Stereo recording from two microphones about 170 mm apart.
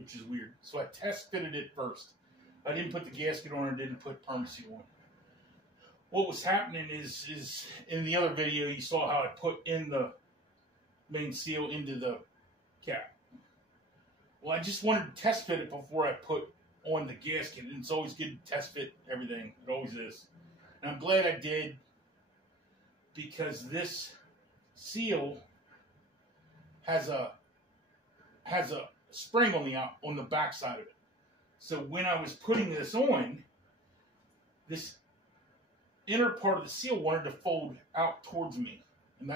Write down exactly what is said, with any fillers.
which is weird. So I test fitted it first. I didn't put the gasket on, and didn't put PermaSeal on. What was happening is, is in the other video, you saw how I put in the main seal into the cap. Well, I just wanted to test fit it before I put on the gasket, and it's always good to test fit everything. It always is. And I'm glad I did, because this seal has a has a spring on the out, on the back side of it. So when I was putting this on, this inner part of the seal wanted to fold out towards me.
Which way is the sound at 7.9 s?
30° right (ahead or behind).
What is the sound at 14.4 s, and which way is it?
Speech, 25° right (ahead or behind).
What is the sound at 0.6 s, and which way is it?
Speech, 25° right (ahead or behind).